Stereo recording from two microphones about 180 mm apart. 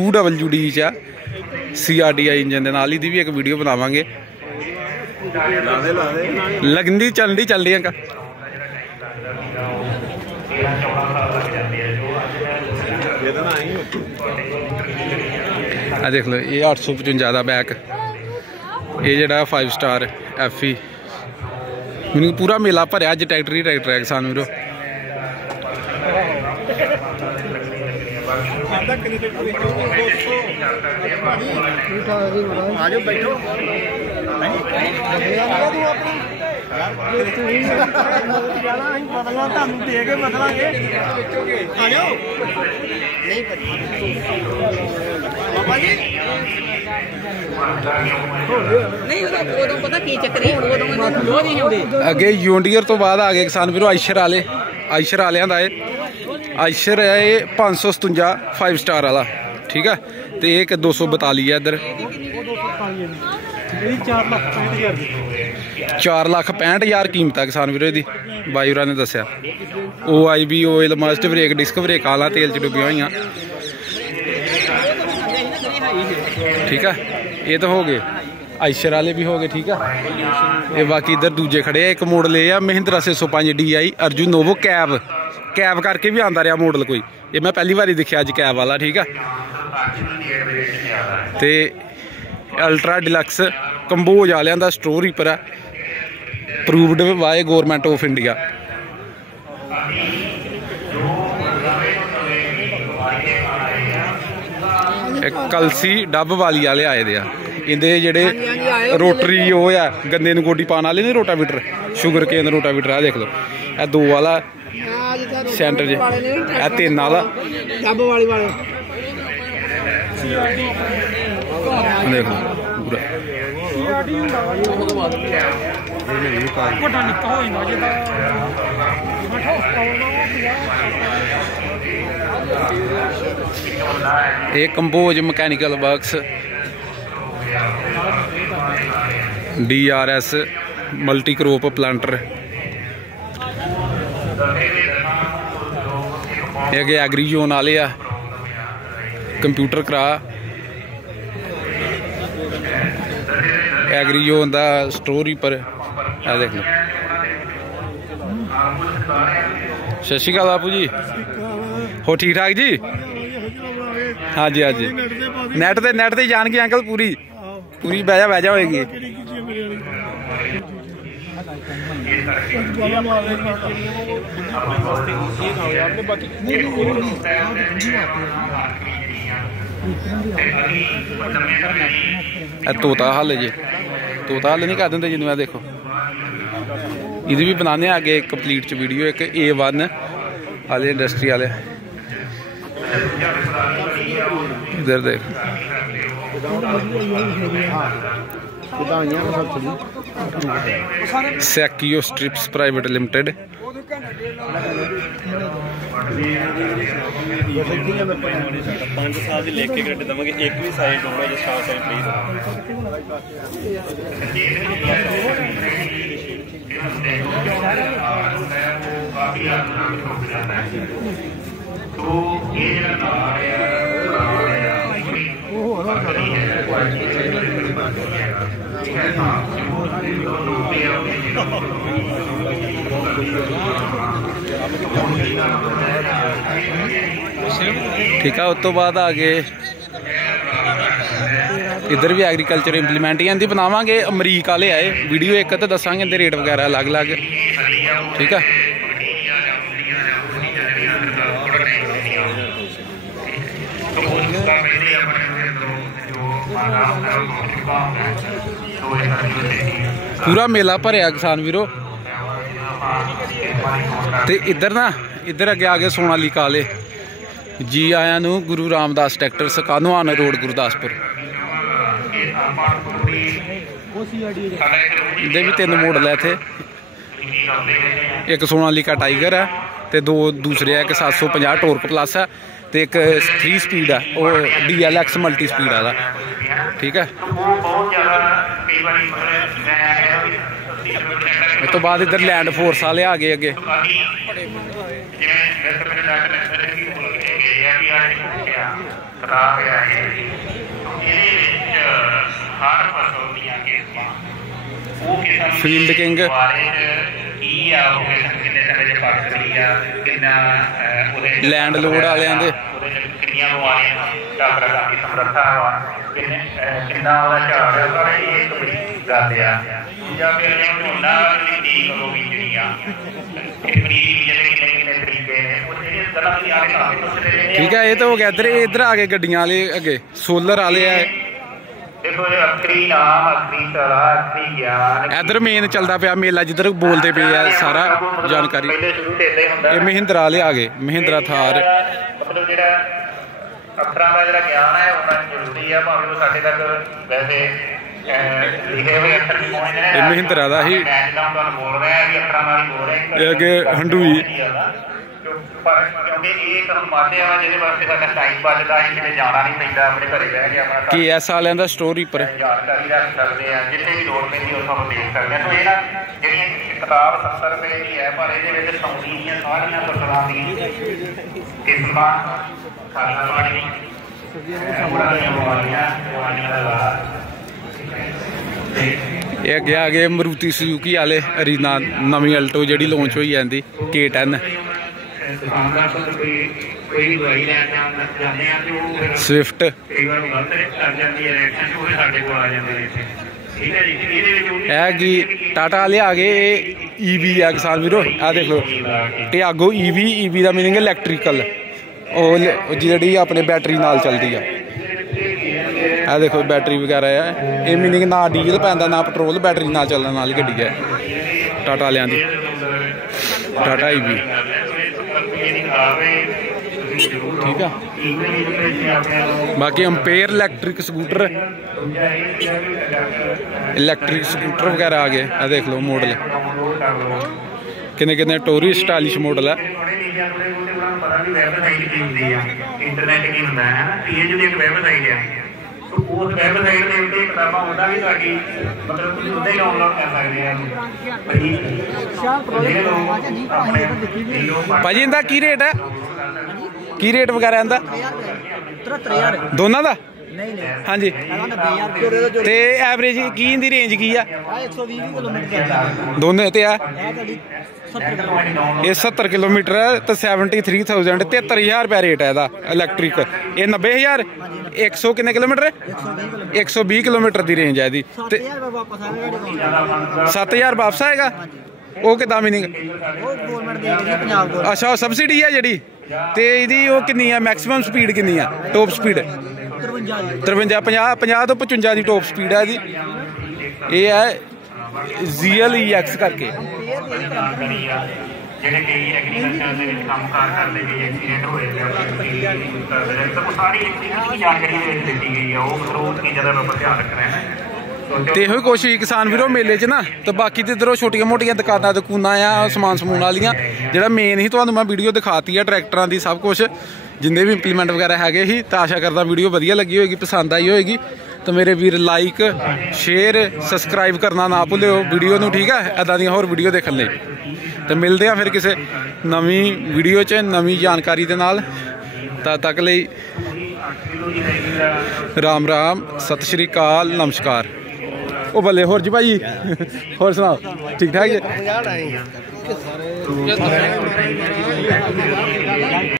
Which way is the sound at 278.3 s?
5° left (ahead or behind).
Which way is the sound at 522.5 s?
5° left (ahead or behind).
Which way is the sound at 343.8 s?
40° right (ahead or behind).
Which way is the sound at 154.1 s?
15° left (ahead or behind).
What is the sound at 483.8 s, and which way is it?
A man's voice, 10° left (ahead or behind).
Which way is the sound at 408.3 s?
30° left (ahead or behind).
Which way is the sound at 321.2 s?
50° left (ahead or behind).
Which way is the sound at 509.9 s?
15° left (ahead or behind).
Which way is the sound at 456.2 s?
15° left (ahead or behind).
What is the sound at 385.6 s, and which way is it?
A man's voice, 70° left (ahead or behind).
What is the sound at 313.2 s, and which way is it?
A man's voice, 45° left (ahead or behind).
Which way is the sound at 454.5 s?
25° right (ahead or behind).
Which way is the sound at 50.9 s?
5° left (ahead or behind).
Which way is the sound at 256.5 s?
60° left (ahead or behind).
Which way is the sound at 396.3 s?
20° left (ahead or behind).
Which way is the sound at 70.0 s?
5° left (ahead or behind).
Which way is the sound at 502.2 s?
15° left (ahead or behind).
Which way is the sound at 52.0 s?
20° left (ahead or behind).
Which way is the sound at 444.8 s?
15° left (ahead or behind).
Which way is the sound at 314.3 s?
30° left (ahead or behind).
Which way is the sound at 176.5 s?
45° left (ahead or behind).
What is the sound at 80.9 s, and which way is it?
Speech, 20° left (ahead or behind).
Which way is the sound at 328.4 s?
10° left (ahead or behind).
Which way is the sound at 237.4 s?
55° left (ahead or behind).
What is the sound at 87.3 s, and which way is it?
A man's voice, 5° left (ahead or behind).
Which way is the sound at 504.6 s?
25° left (ahead or behind).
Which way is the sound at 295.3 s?
50° left (ahead or behind).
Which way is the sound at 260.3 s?
15° left (ahead or behind).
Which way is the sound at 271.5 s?
70° left (ahead or behind).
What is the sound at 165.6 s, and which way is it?
A man's voice, 20° left (ahead or behind).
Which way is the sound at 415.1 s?
45° left (ahead or behind).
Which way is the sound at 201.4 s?
10° left (ahead or behind).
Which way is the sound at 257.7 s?
30° left (ahead or behind).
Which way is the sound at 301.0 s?
30° left (ahead or behind).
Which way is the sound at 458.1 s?
35° right (ahead or behind).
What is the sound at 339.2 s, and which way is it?
A man's voice, 45° right (ahead or behind).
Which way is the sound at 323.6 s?
65° left (ahead or behind).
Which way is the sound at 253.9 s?
60° left (ahead or behind).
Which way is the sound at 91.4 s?
15° left (ahead or behind).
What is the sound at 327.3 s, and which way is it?
A man's voice, 35° right (ahead or behind).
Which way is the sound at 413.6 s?
10° left (ahead or behind).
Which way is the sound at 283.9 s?
15° left (ahead or behind).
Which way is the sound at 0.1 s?
20° left (ahead or behind).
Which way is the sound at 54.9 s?
15° left (ahead or behind).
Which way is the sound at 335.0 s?
5° left (ahead or behind).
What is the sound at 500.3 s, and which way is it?
A man's voice, 5° left (ahead or behind).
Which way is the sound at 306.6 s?
60° left (ahead or behind).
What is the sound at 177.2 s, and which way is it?
A man's voice, 65° left (ahead or behind).